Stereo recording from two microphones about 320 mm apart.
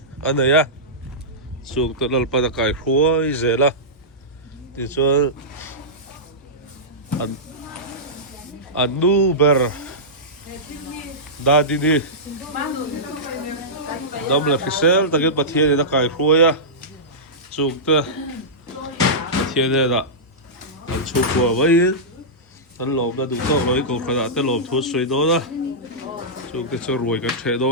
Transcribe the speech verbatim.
Ano ya? Sung tolol pa na kay Huay Zela. Dito an Anuber Dadi ni Dam la fisel tagit pathian na kay Huay. Sung ta pathian na an chukwa vai. Tan lom na du to loi ko khada te lom thu sui do na. Sung te chu ruai ka the do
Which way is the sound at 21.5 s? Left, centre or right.
Centre.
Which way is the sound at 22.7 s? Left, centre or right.
Left.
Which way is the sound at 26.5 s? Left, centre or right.
Centre.